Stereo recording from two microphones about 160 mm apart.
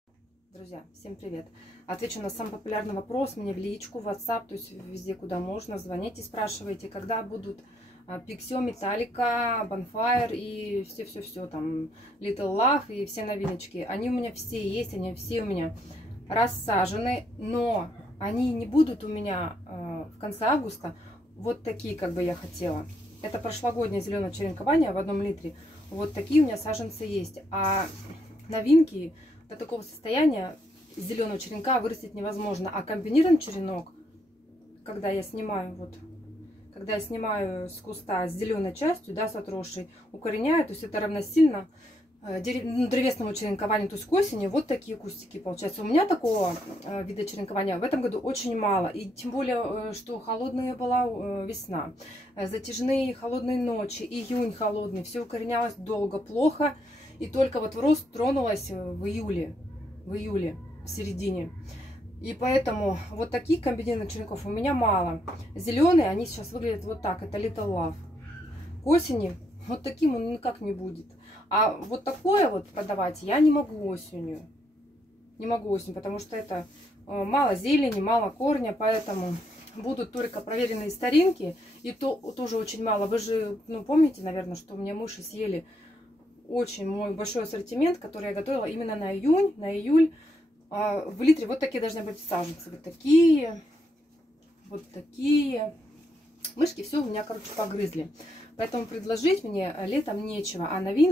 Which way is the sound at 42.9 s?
45° left (ahead or behind).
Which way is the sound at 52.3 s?
40° left (ahead or behind).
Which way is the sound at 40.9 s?
40° left (ahead or behind).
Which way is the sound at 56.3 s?
40° left (ahead or behind).